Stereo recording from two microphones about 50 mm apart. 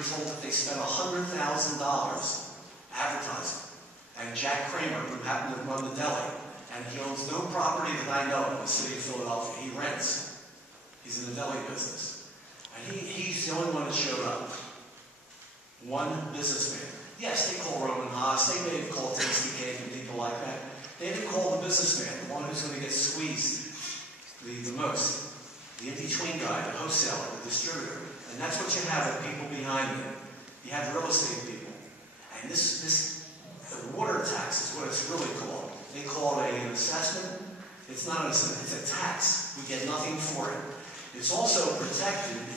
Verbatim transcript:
told that they spent one hundred thousand dollars advertising. And Jack Kramer, who happened to run the deli, and he owns no property that I know in the city of Philadelphia. He rents. He's in the deli business. And he, he's the only one that showed up. One businessman. Yes, they call Roman Haas, they may have called Tasty Cake and people like that. They didn't call the businessman, the one who's going to get squeezed the, the most. The in-between guy, the wholesaler, the distributor. And that's what you have with people behind you. You have real estate people. And this, this the water tax is what it's really called. They call it an assessment. It's not an assessment, it's a tax. We get nothing for it. It's also protected.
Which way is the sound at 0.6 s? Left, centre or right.
Centre.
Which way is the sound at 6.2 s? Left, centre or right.
Centre.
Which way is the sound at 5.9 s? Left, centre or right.
Left.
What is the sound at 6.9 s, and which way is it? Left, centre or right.
A man's voice, left.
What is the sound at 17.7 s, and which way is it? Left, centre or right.
A man's voice, centre.